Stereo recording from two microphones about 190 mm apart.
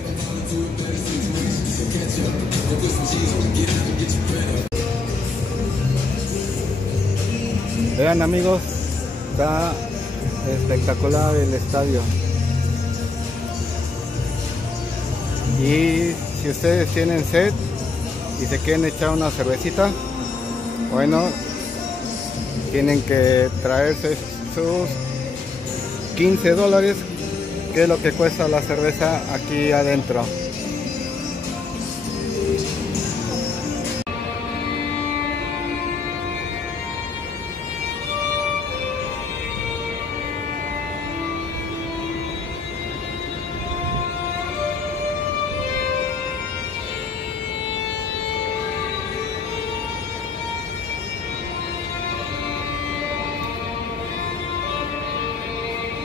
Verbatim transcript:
Vean amigos, está espectacular el estadio. Y si ustedes tienen sed y se quieren echar una cervecita, bueno, tienen que traerse sus quince dólares, que es lo que cuesta la cerveza aquí adentro.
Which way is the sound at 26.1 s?
Centre (ahead or behind).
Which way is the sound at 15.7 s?
Centre (ahead or behind).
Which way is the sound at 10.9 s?
15° right (ahead or behind).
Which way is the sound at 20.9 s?
Centre (ahead or behind).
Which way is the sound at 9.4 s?
15° right (ahead or behind).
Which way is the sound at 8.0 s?
10° right (ahead or behind).